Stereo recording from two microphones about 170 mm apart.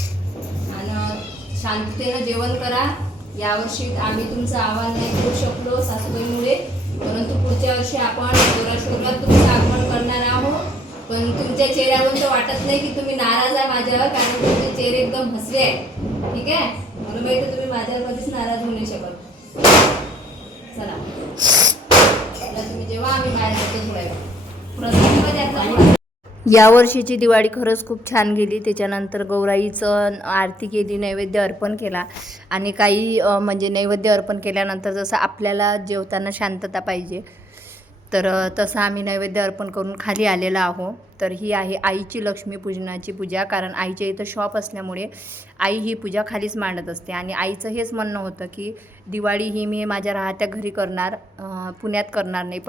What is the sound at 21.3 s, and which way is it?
Owl, 25° right (ahead or behind).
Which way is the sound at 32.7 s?
10° right (ahead or behind).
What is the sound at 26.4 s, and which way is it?
A woman's voice, 15° left (ahead or behind).